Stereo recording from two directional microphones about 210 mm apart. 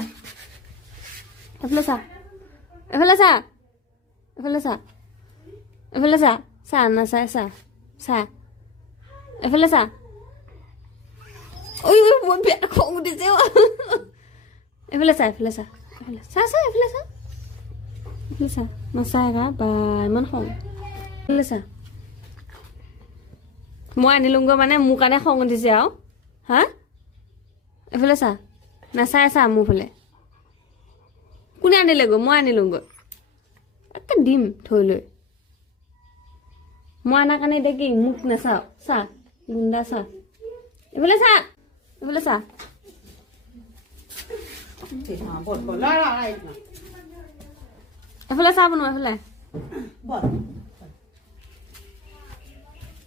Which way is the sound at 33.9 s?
35° left (ahead or behind).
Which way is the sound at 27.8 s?
50° left (ahead or behind).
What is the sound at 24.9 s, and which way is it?
A woman's voice, 25° left (ahead or behind).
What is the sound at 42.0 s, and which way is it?
A woman's voice, 20° left (ahead or behind).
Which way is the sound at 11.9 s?
30° left (ahead or behind).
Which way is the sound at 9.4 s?
30° left (ahead or behind).